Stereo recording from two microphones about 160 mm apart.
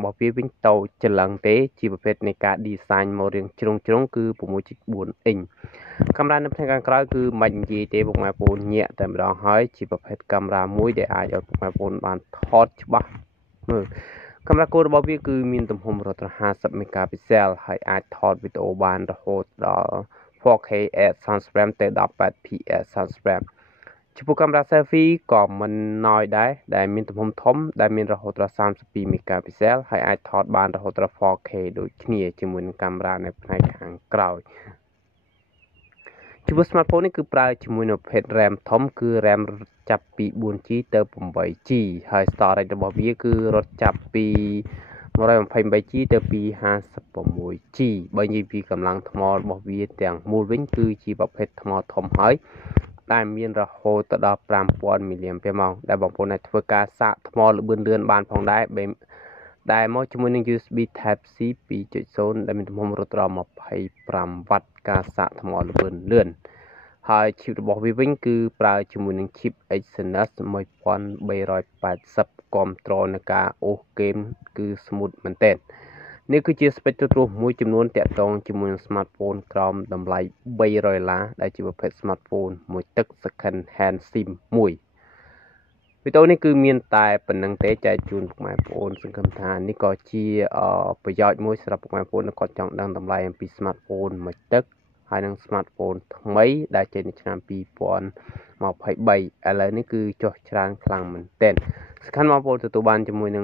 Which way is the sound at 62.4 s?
25° right (ahead or behind).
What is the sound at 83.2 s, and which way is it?
Speech, 25° right (ahead or behind).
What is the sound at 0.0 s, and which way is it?
Speech, 20° right (ahead or behind).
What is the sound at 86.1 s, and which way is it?
Speech, 15° right (ahead or behind).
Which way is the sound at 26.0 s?
25° right (ahead or behind).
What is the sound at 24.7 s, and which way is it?
Speech, 20° right (ahead or behind).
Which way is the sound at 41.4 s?
20° right (ahead or behind).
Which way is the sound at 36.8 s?
20° right (ahead or behind).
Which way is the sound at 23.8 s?
25° right (ahead or behind).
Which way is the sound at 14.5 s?
20° right (ahead or behind).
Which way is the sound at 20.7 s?
20° right (ahead or behind).